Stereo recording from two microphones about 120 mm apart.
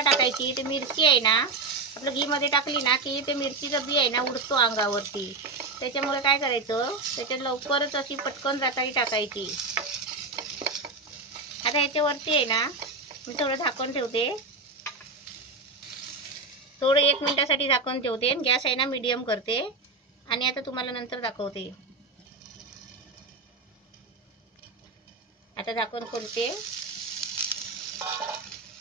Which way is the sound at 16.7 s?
45° left (ahead or behind).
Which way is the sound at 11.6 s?
50° left (ahead or behind).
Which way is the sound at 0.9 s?
40° left (ahead or behind).